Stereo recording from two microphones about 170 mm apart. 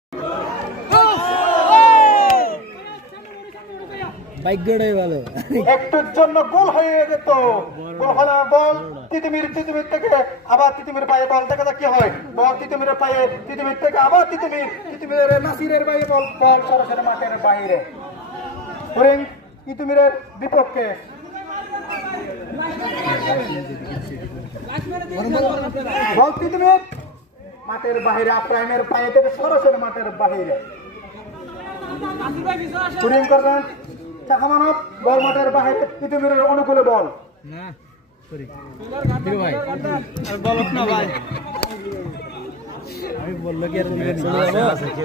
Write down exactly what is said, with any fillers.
একটুর জন্য গোল হয়ে যেত, গোল হলো বল তিতুমির, তিতুমির থেকে আবার তিতুমির পায়ে বল, দেখা যাক কি হয়। বল তিতুমিরের পায়ে, তিতুমির থেকে আবার তিতুমির, তিতুমিরের নাসিরের পায়ে বল, বল সরাসরি মাঠের বাইরে, তিতুমিরের বিপক্ষে। বল তিতুমির মাঠের বাহিরে, আপ্রাইমের পায়ে থেকে সরাসরি মাঠের বাহিরে পুরিং করবেন টাকা মানব। বল মাঠের বাহিরে, তিতুমিরের অনুকূলে বল, বল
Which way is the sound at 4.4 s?
75° right (ahead or behind).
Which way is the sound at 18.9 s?
50° left (ahead or behind).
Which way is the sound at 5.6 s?
50° left (ahead or behind).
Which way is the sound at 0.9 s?
70° left (ahead or behind).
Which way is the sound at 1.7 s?
50° left (ahead or behind).